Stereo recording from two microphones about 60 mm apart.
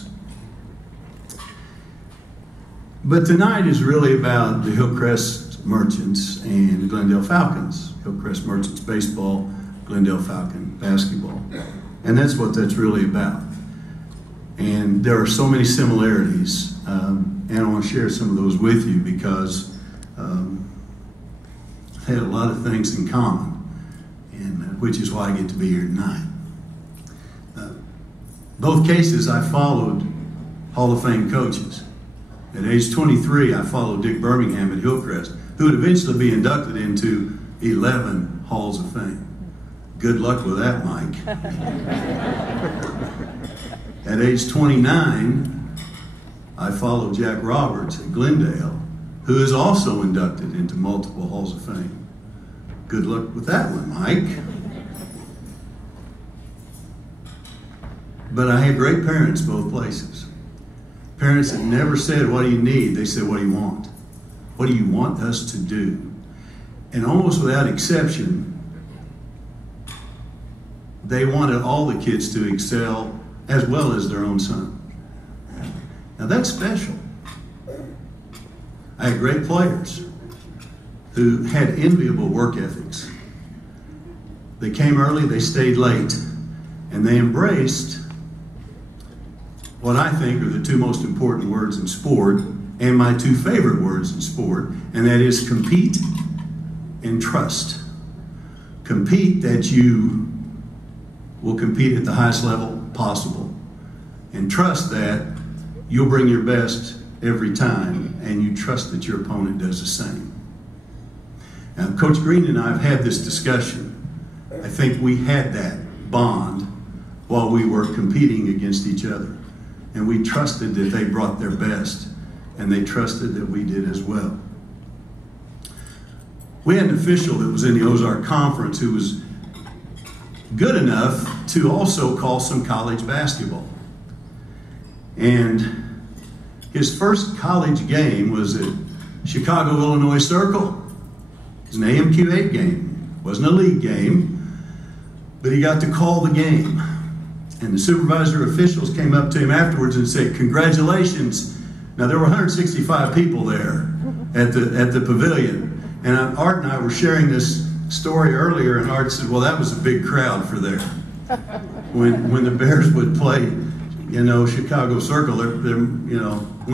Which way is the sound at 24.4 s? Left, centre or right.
Centre.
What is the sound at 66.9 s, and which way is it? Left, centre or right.
A man's voice, centre.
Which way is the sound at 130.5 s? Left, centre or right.
Centre.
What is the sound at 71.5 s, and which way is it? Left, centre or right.
Speech, centre.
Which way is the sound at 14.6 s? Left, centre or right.
Centre.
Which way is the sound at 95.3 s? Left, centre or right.
Centre.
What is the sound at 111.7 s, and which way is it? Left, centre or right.
A man's voice, centre.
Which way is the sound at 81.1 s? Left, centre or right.
Centre.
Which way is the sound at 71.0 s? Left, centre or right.
Centre.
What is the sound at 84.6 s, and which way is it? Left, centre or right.
Speech, centre.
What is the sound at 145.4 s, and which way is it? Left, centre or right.
A man's voice, centre.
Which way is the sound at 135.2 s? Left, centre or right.
Centre.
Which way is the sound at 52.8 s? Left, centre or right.
Centre.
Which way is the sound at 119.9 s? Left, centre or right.
Centre.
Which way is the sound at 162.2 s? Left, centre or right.
Centre.